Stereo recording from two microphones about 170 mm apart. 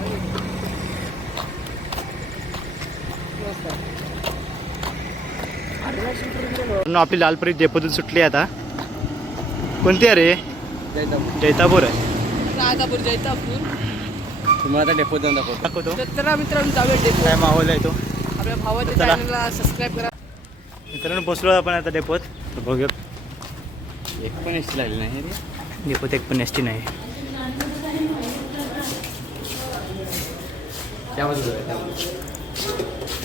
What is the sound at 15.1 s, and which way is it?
Speech, 35° right (ahead or behind).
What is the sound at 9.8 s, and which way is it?
Speech, centre (ahead or behind).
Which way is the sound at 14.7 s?
55° right (ahead or behind).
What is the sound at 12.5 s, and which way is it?
Speech, 50° left (ahead or behind).